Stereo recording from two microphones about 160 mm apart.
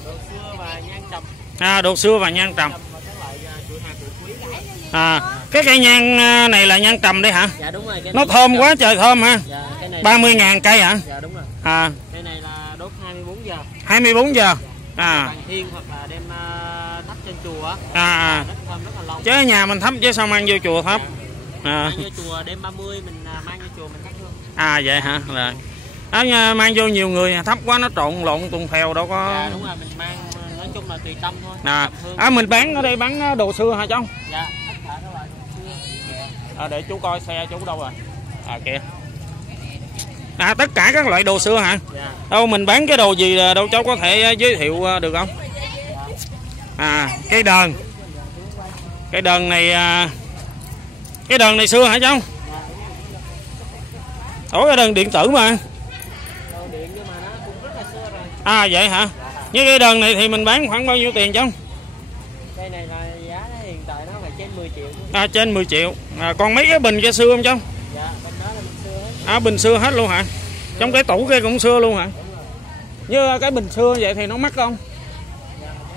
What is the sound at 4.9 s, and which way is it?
A man's voice, 5° right (ahead or behind).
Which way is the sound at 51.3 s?
Centre (ahead or behind).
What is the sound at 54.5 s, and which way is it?
Speech, centre (ahead or behind).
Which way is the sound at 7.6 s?
25° right (ahead or behind).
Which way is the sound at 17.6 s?
10° right (ahead or behind).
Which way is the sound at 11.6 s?
15° right (ahead or behind).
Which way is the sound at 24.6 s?
10° right (ahead or behind).